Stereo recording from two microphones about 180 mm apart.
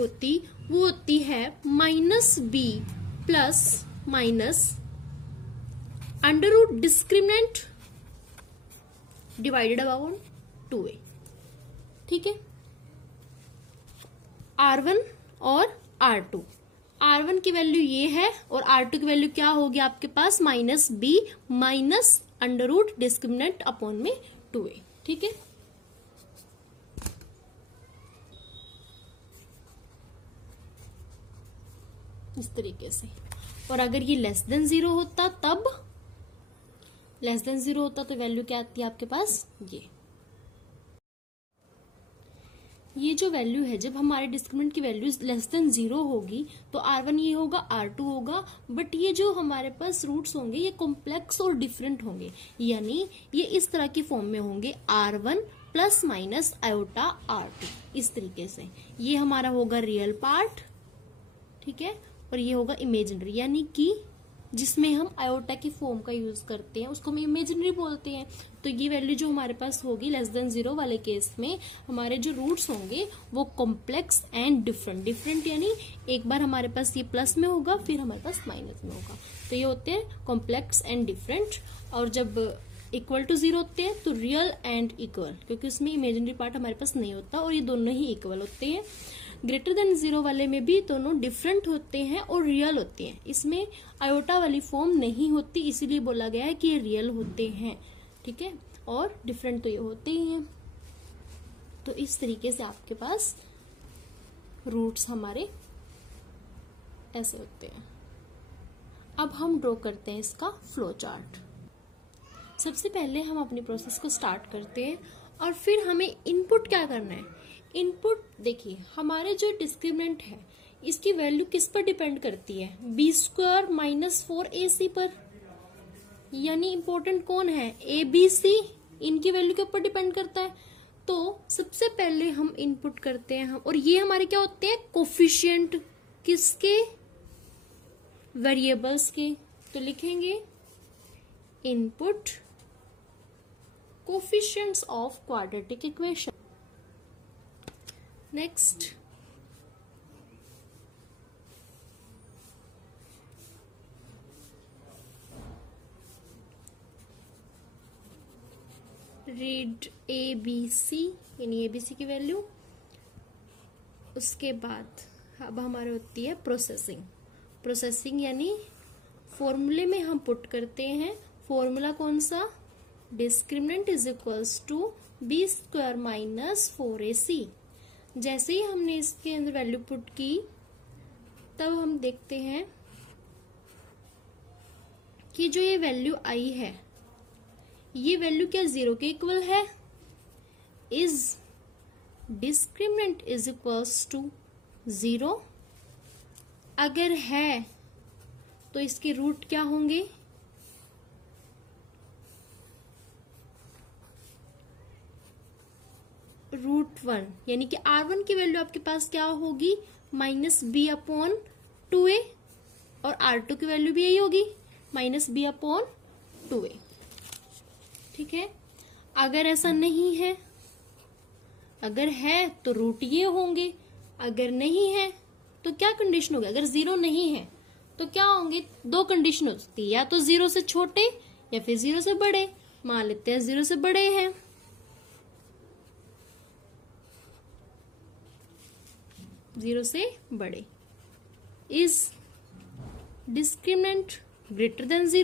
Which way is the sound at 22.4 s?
40° left (ahead or behind).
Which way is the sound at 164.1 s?
45° left (ahead or behind).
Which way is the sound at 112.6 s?
35° left (ahead or behind).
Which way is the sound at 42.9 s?
30° left (ahead or behind).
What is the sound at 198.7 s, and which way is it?
A woman's voice, 40° left (ahead or behind).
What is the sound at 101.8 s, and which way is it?
Speech, 35° left (ahead or behind).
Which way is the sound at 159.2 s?
45° left (ahead or behind).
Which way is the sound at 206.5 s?
45° left (ahead or behind).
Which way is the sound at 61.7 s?
40° left (ahead or behind).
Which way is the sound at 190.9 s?
40° left (ahead or behind).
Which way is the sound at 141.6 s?
45° left (ahead or behind).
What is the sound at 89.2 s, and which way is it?
Speech, 30° left (ahead or behind).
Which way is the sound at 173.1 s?
45° left (ahead or behind).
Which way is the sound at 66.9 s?
25° left (ahead or behind).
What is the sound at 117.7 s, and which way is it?
A woman's voice, 35° left (ahead or behind).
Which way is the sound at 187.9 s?
40° left (ahead or behind).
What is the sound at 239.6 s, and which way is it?
A woman's voice, 45° left (ahead or behind).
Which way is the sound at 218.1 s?
35° left (ahead or behind).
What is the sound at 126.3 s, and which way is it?
A woman's voice, 30° left (ahead or behind).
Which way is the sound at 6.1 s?
50° left (ahead or behind).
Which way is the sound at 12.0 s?
25° left (ahead or behind).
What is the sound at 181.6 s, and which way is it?
A woman's voice, 45° left (ahead or behind).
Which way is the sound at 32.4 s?
25° left (ahead or behind).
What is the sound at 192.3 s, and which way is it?
A woman's voice, 40° left (ahead or behind).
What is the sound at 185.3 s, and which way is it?
A woman's voice, 45° left (ahead or behind).